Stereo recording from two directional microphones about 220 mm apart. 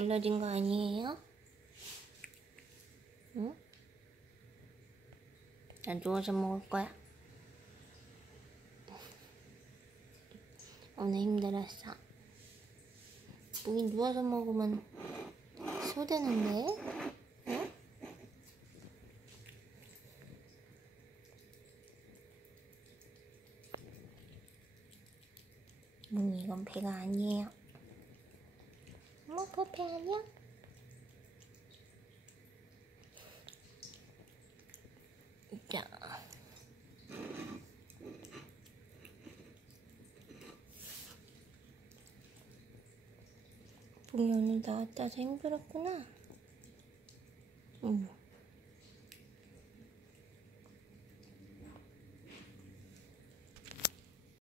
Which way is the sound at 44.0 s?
30° right (ahead or behind).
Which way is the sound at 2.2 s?
5° left (ahead or behind).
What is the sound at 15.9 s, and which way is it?
A woman's voice, 15° right (ahead or behind).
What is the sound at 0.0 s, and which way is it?
A woman's voice, 25° right (ahead or behind).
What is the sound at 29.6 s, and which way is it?
Speech, 25° right (ahead or behind).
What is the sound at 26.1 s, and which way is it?
A woman's voice, 5° right (ahead or behind).